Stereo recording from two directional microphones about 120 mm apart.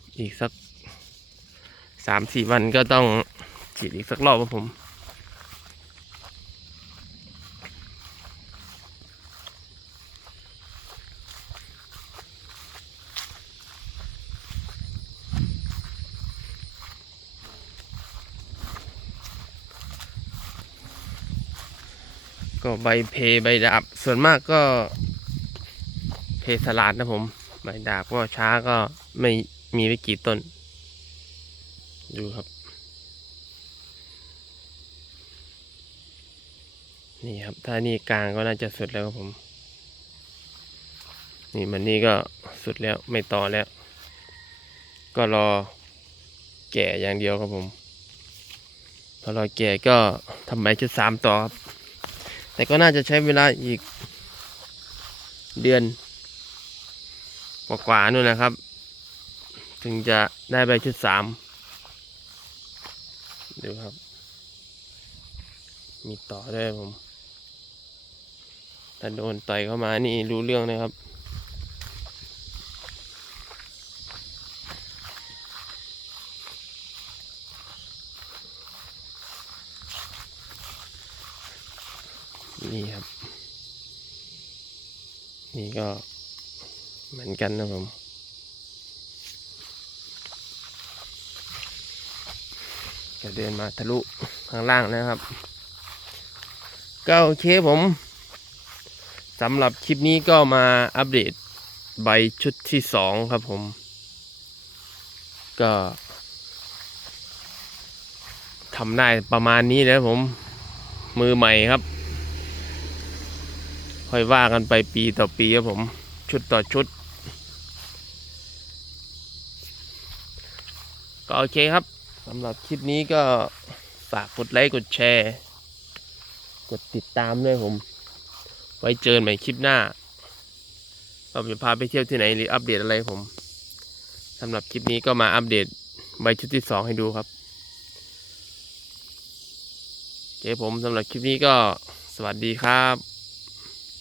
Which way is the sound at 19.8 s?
5° right (ahead or behind).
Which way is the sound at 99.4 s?
25° left (ahead or behind).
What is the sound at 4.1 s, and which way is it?
Speech, 15° left (ahead or behind).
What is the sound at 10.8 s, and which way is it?
Walk, 20° right (ahead or behind).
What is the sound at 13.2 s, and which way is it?
Walk, 15° left (ahead or behind).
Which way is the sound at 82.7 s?
Centre (ahead or behind).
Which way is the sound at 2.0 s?
5° right (ahead or behind).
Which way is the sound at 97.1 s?
25° left (ahead or behind).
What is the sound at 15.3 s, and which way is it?
Horse, centre (ahead or behind).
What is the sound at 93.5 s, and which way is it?
Speech, 15° left (ahead or behind).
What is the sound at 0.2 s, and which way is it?
Dog, 10° left (ahead or behind).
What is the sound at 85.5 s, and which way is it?
Speech, 5° left (ahead or behind).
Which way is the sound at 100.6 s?
10° left (ahead or behind).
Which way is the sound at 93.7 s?
25° left (ahead or behind).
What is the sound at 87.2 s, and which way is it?
Speech, 5° left (ahead or behind).